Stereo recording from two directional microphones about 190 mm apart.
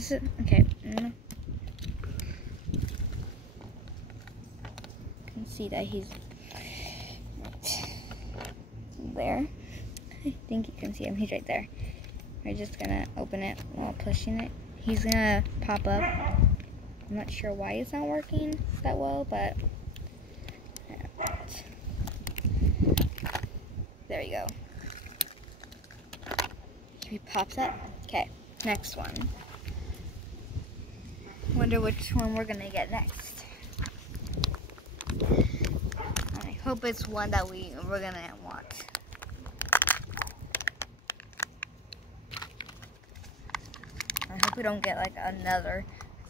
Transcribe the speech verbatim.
Okay. You can see that he's right there. I think you can see him. He's right there. We're just gonna open it while pushing it. He's gonna pop up. I'm not sure why it's not working that well, but there you go. He pops up. Okay, next one. Wonder which one we're gonna get next. I hope it's one that we we're gonna want. I hope we don't get like another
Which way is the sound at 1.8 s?
Centre (ahead or behind).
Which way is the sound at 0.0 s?
5° right (ahead or behind).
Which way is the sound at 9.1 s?
10° right (ahead or behind).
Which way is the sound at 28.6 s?
10° left (ahead or behind).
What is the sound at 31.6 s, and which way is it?
Speech, centre (ahead or behind).